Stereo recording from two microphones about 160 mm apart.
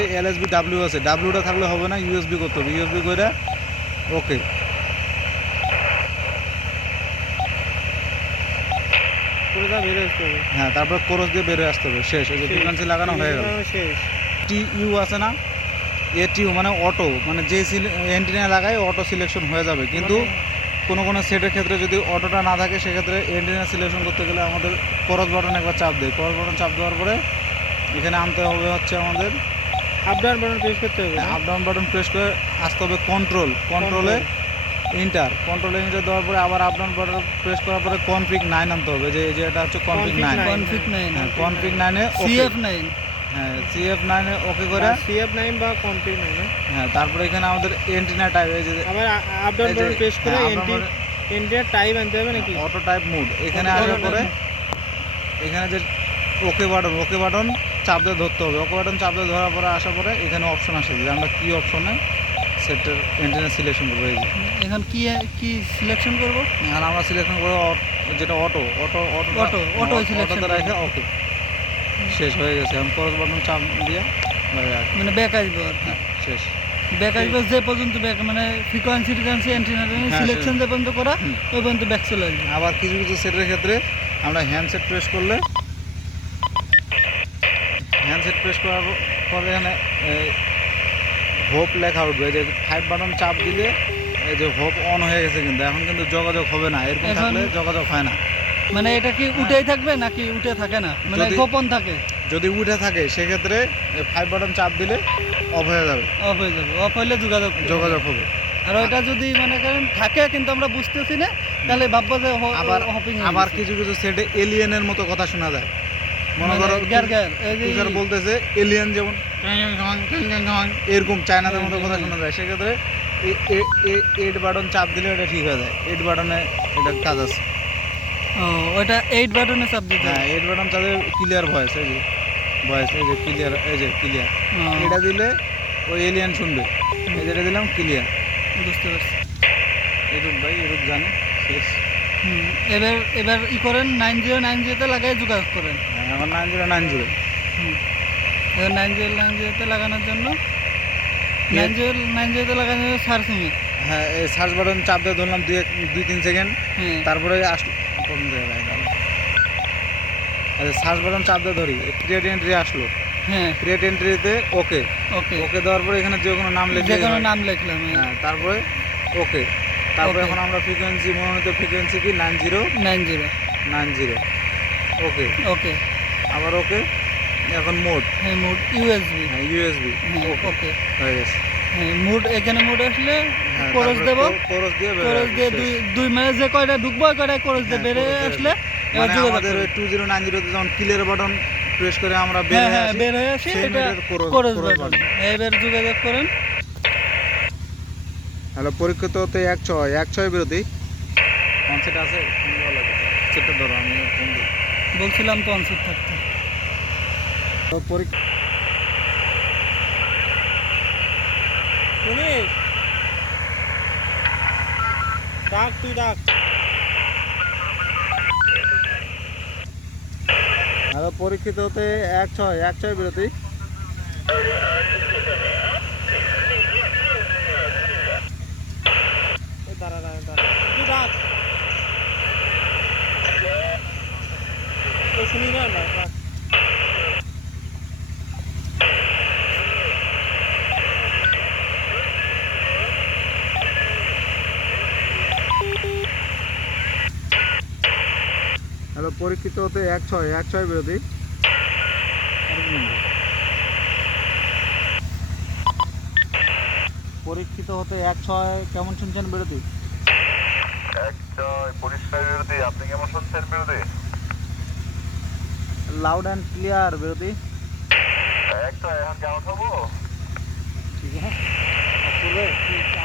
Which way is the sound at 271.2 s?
45° left (ahead or behind).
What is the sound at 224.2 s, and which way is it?
Vehicle, 30° left (ahead or behind).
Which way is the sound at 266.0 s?
25° left (ahead or behind).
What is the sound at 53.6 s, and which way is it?
Speech, centre (ahead or behind).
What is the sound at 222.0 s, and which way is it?
Speech, 85° left.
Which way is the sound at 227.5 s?
35° left (ahead or behind).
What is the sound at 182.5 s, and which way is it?
A man's voice, 65° left (ahead or behind).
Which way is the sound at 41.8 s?
5° right (ahead or behind).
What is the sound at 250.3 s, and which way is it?
Speech, 55° left (ahead or behind).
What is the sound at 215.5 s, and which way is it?
Radio, 45° left (ahead or behind).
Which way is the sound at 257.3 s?
35° left (ahead or behind).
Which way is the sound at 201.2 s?
60° left (ahead or behind).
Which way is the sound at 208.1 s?
40° left (ahead or behind).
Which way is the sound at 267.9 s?
55° left (ahead or behind).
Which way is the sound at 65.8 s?
40° left (ahead or behind).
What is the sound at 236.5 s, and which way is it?
Radio, 40° left (ahead or behind).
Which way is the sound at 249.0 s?
65° left (ahead or behind).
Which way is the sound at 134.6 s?
45° left (ahead or behind).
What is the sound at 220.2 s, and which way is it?
Radio, 45° left (ahead or behind).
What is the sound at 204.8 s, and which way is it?
Radio, 60° left (ahead or behind).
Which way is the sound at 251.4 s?
45° left (ahead or behind).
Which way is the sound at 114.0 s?
Centre (ahead or behind).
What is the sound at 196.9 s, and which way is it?
Radio, 70° left (ahead or behind).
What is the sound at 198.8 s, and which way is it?
Speech, 5° left (ahead or behind).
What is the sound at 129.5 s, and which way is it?
A man's voice, 50° left (ahead or behind).